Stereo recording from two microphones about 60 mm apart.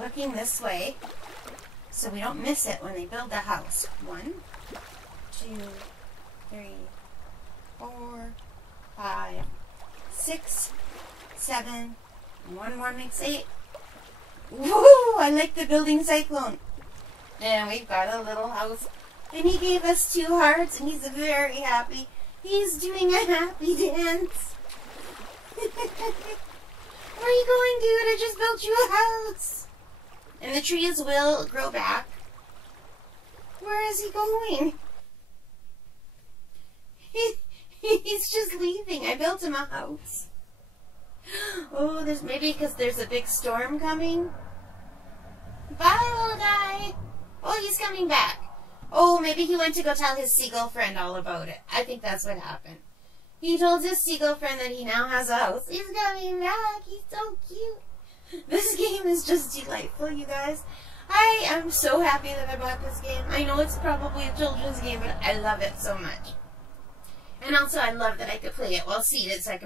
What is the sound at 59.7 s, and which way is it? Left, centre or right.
A woman's voice, left.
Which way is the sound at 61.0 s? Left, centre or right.
Centre.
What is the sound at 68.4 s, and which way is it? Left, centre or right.
A woman's voice, centre.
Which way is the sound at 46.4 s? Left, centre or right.
Centre.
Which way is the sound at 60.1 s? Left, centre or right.
Centre.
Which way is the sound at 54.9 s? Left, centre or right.
Centre.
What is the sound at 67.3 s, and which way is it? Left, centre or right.
A woman's voice, centre.